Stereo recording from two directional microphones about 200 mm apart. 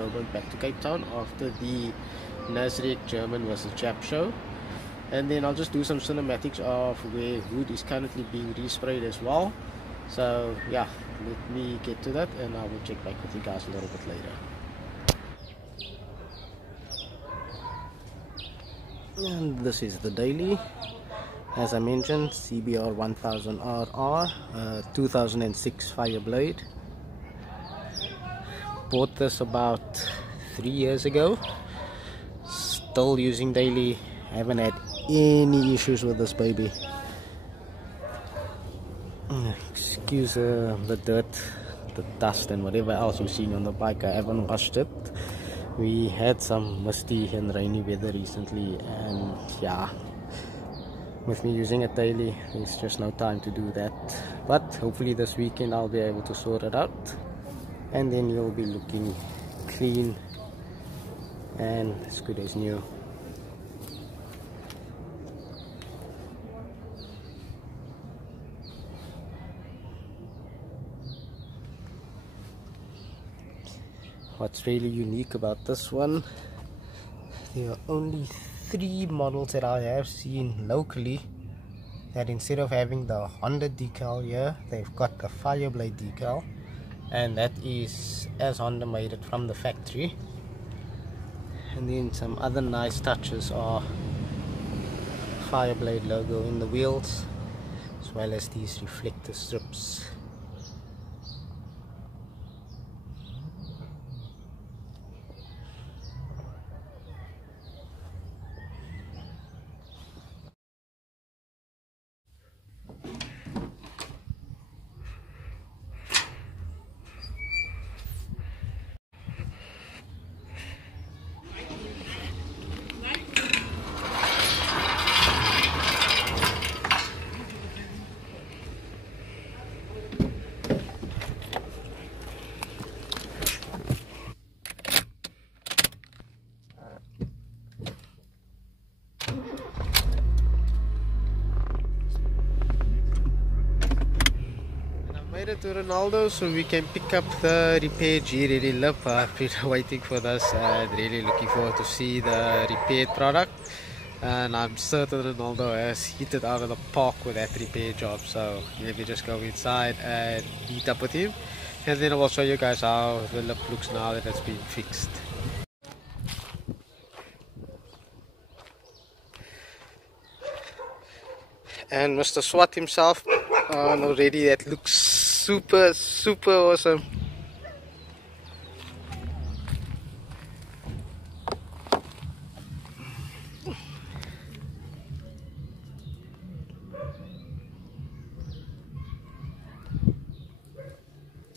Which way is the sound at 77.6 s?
20° right (ahead or behind).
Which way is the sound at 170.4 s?
5° right (ahead or behind).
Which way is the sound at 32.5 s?
Centre (ahead or behind).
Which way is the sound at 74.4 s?
10° right (ahead or behind).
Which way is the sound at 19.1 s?
10° right (ahead or behind).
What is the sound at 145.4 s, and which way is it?
A man's voice, 5° right (ahead or behind).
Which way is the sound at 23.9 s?
10° right (ahead or behind).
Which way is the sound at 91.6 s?
Centre (ahead or behind).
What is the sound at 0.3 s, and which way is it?
Speech, 5° right (ahead or behind).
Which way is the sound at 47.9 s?
15° right (ahead or behind).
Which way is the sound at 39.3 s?
10° right (ahead or behind).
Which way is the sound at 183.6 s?
5° right (ahead or behind).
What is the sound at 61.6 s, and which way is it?
Speech, 15° right (ahead or behind).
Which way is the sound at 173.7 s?
5° right (ahead or behind).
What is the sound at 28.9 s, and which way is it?
Speech, 5° right (ahead or behind).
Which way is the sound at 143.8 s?
5° right (ahead or behind).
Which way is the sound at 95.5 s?
5° right (ahead or behind).